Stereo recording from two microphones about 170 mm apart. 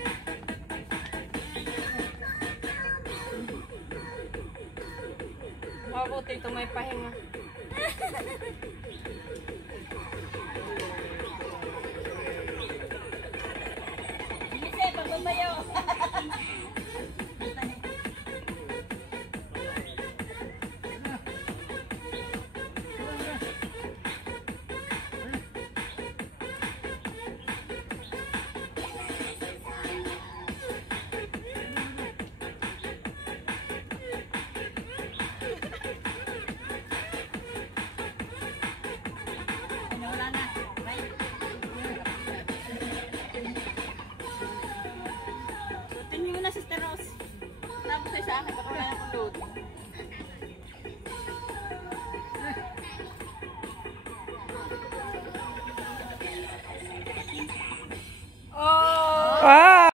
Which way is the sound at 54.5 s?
25° left (ahead or behind).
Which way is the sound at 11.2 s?
20° left (ahead or behind).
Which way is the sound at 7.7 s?
15° left (ahead or behind).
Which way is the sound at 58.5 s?
15° left (ahead or behind).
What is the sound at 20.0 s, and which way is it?
Music, 25° left (ahead or behind).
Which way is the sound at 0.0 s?
25° left (ahead or behind).